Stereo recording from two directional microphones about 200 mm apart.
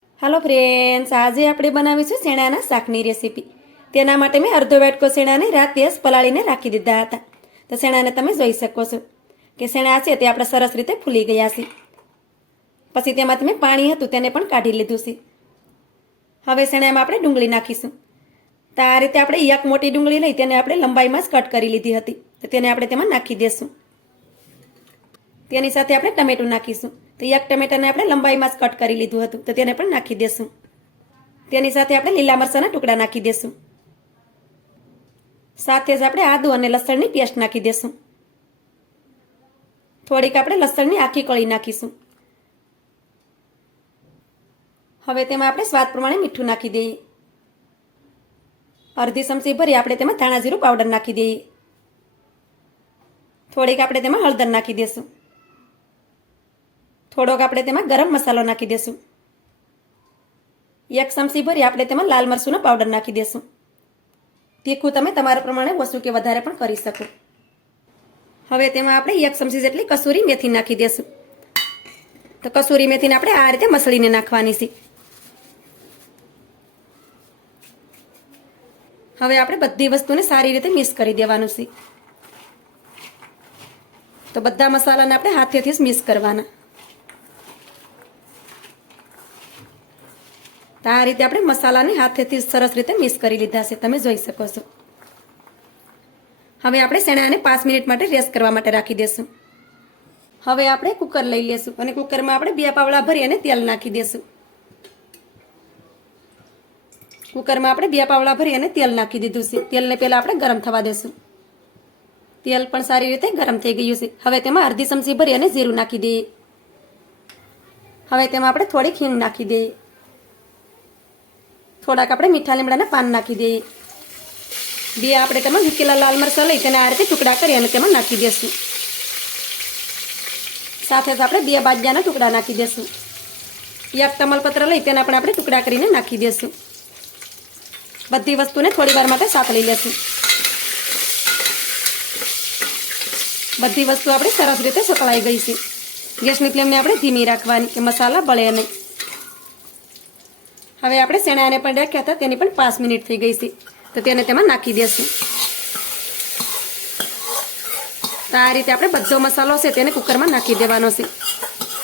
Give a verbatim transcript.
Hello friends, आज આપણે બનાવીશું શેણાના શાકની રેસીપી। તેના માટે મેં અડધો વાટકો શેણાને રાતે પલાળીને રાખી દીધા હતા। તો શેણાને તમે જોઈ શકો છો કે શેણા છે તે આપણા સરસ રીતે ફૂલી ગયા છે। પછી તેમાંથી મેં પાણી હતું તેને પણ કાઢી લીધું છે। હવે શેણામાં આપણે ડુંગળી નાખીશું। તો આ રીતે આપણે એક મોટી ડુંગળી લઈ તેને આપણે લંબાઈમાં જ કટ કરી લીધી હતી। તો તેને આપણે તેમાં નાખી દેશું। તેની સાથે આપણે ટમેટું નાખીશું। तो एक टमेटाने આપણે લંબાઈમાં કટ કરી લીધું હતું તો તેને પણ નાખી દેશું। તેની સાથે આપણે લીલા મરચાના ટુકડા નાખી દેશું। સાથે જ આપણે આદુ અને લસણની પેસ્ટ નાખી દેશું। થોડીક આપણે લસણની આખી કળી નાખીશું। હવે તેમાં આપણે સ્વાદ પ્રમાણે મીઠું નાખી દઈએ। અડધી ચમચી ભરી આપણે તેમાં ધાણા જીરું પાવડર નાખી દઈએ। થોડીક આપણે તેમાં હળદર નાખી દેશું। થોડોક આપણે તેમાં ગરમ મસાલો નાખી દેશું। એક ચમચી ભરી આપણે તેમાં લાલ મરચુંનો પાવડર નાખી દેશું। તીખું તમે તમારા પ્રમાણે ઓછું કે વધારે પણ કરી શકો। હવે તેમાં આપણે એક ચમચી જેટલી કસૂરી મેથી નાખી દેશું। તો કસૂરી મેથીને આપણે આ રીતે મસળીને નાખવાની છે। હવે આપણે બધી વસ્તુને સારી રીતે મિક્સ કરી દેવાનું છે। તો બધા મસાલાને આપણે હાથેથી જ મિક્સ કરવાના। તો આ રીતે આપણે મસાલાને હાથેથી સરસ રીતે મિક્સ કરી લીધા છે, તમે જોઈ શકો છો। હવે આપણે શેણાને પાંચ મિનિટ માટે રેસ્ટ કરવા માટે રાખી દેશું। હવે આપણે કુકર લઈ લેશું અને કુકરમાં આપણે બે પાવડા ભરી અને તેલ નાખી દેશું। કુકરમાં આપણે બે પાવડા ભરી અને તેલ નાખી દીધું છે। તેલને પહેલા આપણે ગરમ થવા દેશું। તેલ પણ સારી રીતે ગરમ થઈ ગયું છે। હવે તેમાં અડધી ચમચી ભરી અને જીરું નાખી દઈએ। હવે તેમાં આપણે થોડીક હિંગ નાખી દઈએ। થોડાક આપણે મીઠા લીમડાના પાન નાખી દઈએ। બે આપણે તેમાં ઉકેલા લાલ મરચાં લઈ તેને આ રીતે ટુકડા કરી અને તેમાં નાખી દેશું। સાથે જ આપણે બે બાજિયાના ટુકડા નાખી દેશું। એક તમાલપત્ર લઈ તેના પણ આપણે ટુકડા કરીને નાખી દેશું। બધી વસ્તુને થોડી વાર માટે સાતળી લેશું। બધી વસ્તુ આપણી સરસ રીતે સતળાઈ ગઈ છે। ગેસની ફ્લેમને આપણે ધીમી રાખવાની કે મસાલા બળે નહીં। હવે આપણે શેણાને પણ રાખ્યા હતા તેની પણ પાંચ મિનિટ થઈ ગઈ છે તો તેને તેમાં નાખી દેશું। તો આ રીતે આપણે બધો મસાલો છે તેને કુકરમાં નાખી દેવાનો છે।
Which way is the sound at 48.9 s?
25° left (ahead or behind).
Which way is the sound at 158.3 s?
50° left (ahead or behind).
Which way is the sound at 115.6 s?
20° left (ahead or behind).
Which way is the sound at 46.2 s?
20° left (ahead or behind).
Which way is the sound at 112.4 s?
25° left (ahead or behind).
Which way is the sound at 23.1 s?
35° left (ahead or behind).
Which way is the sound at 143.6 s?
35° left (ahead or behind).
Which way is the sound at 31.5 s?
35° left (ahead or behind).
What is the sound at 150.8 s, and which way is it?
Speech, 35° left (ahead or behind).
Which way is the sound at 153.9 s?
45° left (ahead or behind).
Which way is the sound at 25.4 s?
35° left (ahead or behind).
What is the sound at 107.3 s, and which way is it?
A woman's voice, 35° left (ahead or behind).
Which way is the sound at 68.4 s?
40° left (ahead or behind).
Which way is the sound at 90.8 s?
60° left (ahead or behind).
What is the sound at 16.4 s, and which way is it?
A woman's voice, 35° left (ahead or behind).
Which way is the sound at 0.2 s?
25° left (ahead or behind).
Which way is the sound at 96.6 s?
60° left (ahead or behind).